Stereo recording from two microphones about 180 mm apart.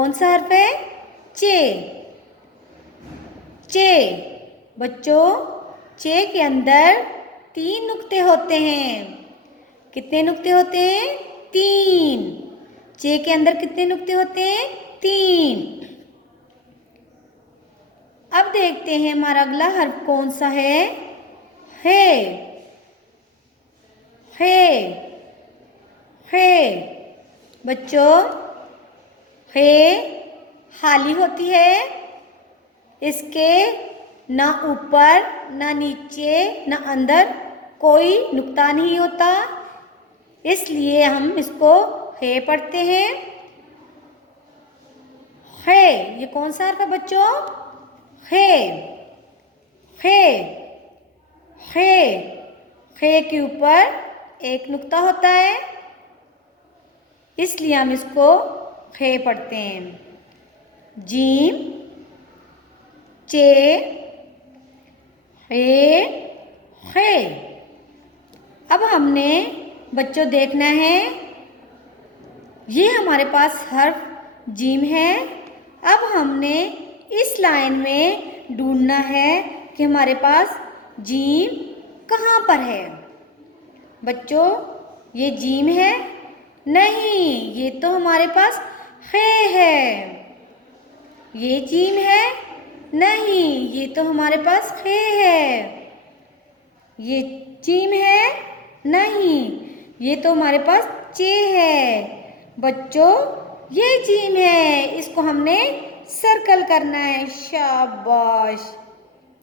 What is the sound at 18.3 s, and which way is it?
A woman's voice, 45° left (ahead or behind).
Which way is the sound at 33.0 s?
45° left (ahead or behind).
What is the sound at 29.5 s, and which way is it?
A woman's voice, 45° left (ahead or behind).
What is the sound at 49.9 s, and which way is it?
A woman's voice, 50° left (ahead or behind).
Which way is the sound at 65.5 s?
50° left (ahead or behind).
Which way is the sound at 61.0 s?
50° left (ahead or behind).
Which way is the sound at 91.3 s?
50° left (ahead or behind).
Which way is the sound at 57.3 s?
50° left (ahead or behind).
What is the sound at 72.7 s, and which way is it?
A woman's voice, 45° left (ahead or behind).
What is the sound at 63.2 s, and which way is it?
A woman's voice, 50° left (ahead or behind).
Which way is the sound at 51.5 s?
50° left (ahead or behind).